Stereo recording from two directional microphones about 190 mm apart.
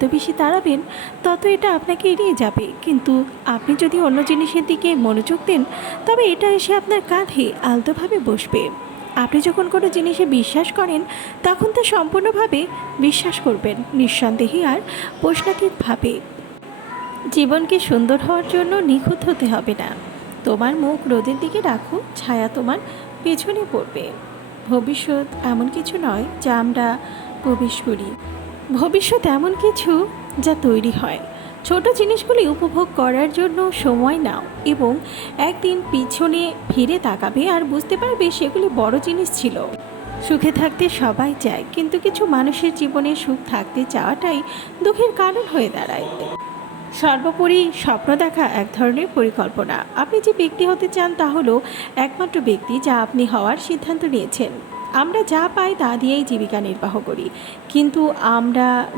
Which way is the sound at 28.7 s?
35° right (ahead or behind).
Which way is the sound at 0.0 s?
40° right (ahead or behind).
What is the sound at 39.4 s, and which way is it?
A woman's voice, 30° right (ahead or behind).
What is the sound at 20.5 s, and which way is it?
A woman's voice, 35° right (ahead or behind).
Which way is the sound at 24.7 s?
30° right (ahead or behind).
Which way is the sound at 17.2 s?
35° right (ahead or behind).